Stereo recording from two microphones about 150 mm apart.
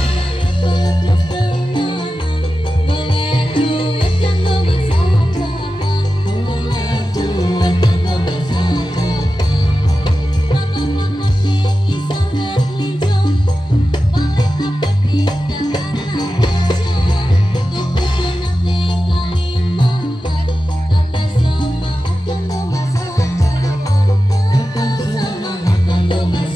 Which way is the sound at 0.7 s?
30° left (ahead or behind).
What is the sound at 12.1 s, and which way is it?
Music, 30° left (ahead or behind).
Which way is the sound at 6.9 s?
30° left (ahead or behind).